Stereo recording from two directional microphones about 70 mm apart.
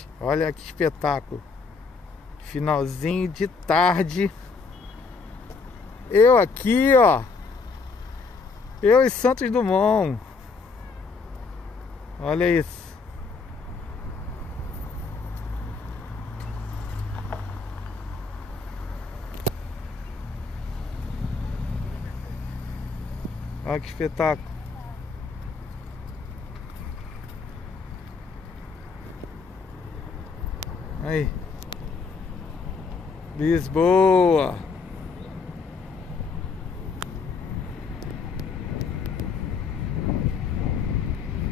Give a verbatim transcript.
Olha que espetáculo. Finalzinho de tarde. Eu aqui, ó. Eu e Santos Dumont. Olha isso. Olha que espetáculo. Aí. Lisboa.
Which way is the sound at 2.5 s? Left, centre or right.
Centre.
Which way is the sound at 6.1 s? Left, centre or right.
Left.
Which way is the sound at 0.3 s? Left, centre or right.
Centre.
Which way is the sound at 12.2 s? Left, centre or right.
Centre.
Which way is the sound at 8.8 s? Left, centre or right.
Left.